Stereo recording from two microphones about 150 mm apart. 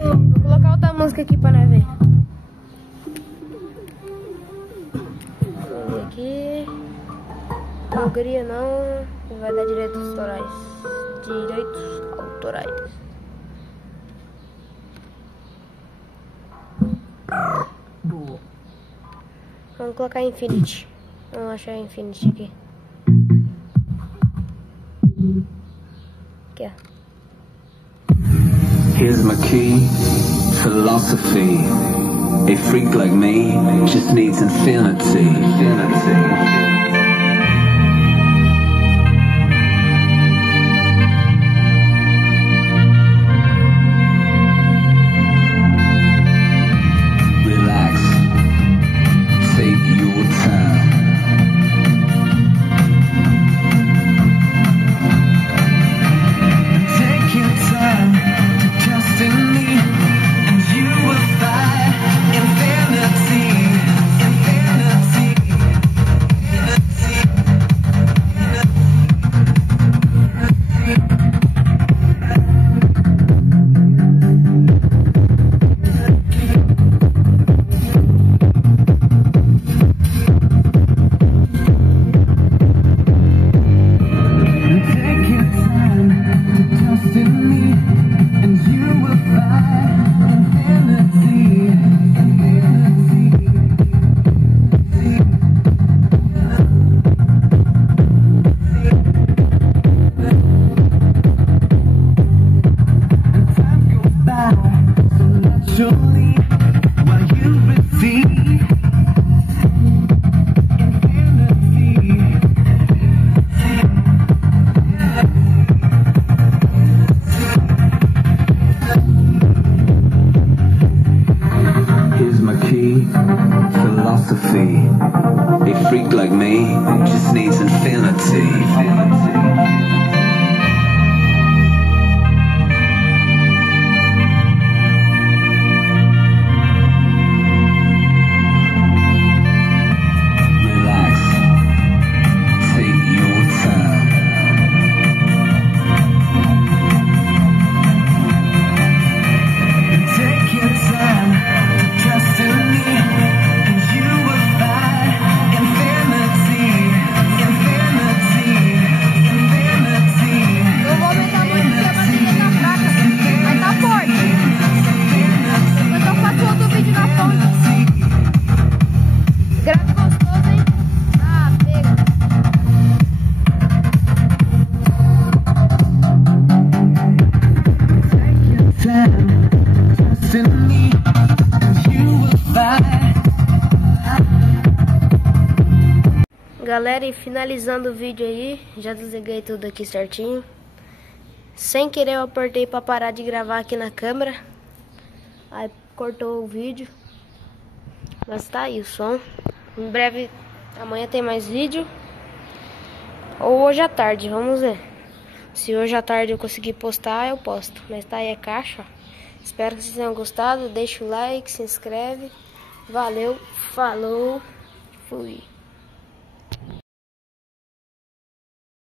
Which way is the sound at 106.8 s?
5° right (ahead or behind).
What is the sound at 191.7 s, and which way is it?
A woman's voice, 5° right (ahead or behind).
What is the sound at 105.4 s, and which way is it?
Music, 40° right (ahead or behind).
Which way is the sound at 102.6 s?
10° right (ahead or behind).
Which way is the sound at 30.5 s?
30° right (ahead or behind).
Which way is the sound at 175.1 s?
10° left (ahead or behind).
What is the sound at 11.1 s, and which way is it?
Music, 10° right (ahead or behind).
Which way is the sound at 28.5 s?
Centre (ahead or behind).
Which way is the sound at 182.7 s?
Centre (ahead or behind).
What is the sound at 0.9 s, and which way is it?
Music, 15° right (ahead or behind).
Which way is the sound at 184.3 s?
Centre (ahead or behind).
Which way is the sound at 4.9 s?
15° right (ahead or behind).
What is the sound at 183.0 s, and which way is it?
Music, 20° right (ahead or behind).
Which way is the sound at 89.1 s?
25° right (ahead or behind).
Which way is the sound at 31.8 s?
35° right (ahead or behind).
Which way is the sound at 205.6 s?
Centre (ahead or behind).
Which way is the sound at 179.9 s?
20° right (ahead or behind).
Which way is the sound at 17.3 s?
10° right (ahead or behind).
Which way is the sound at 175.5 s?
25° left (ahead or behind).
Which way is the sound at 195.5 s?
5° right (ahead or behind).